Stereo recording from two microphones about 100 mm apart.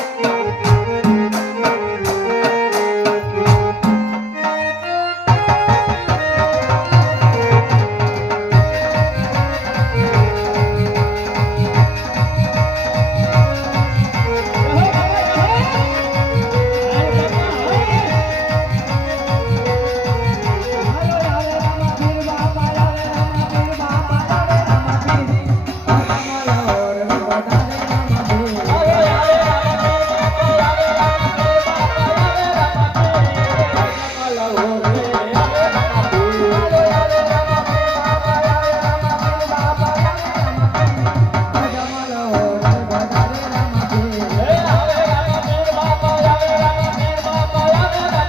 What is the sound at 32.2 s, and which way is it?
Music, 60° right (ahead or behind).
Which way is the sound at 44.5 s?
60° right (ahead or behind).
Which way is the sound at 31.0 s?
Centre (ahead or behind).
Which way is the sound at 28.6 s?
80° right.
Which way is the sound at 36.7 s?
60° right (ahead or behind).